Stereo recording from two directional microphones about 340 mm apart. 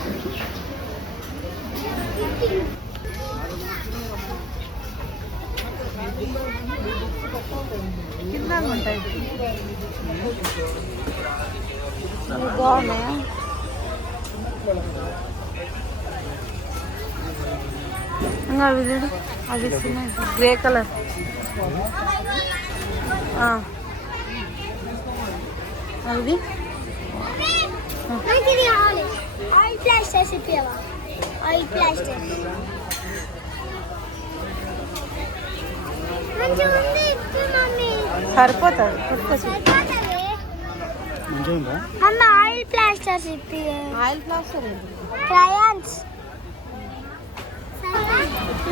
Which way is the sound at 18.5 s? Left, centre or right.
Centre.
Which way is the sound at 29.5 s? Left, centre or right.
Left.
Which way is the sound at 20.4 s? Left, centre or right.
Centre.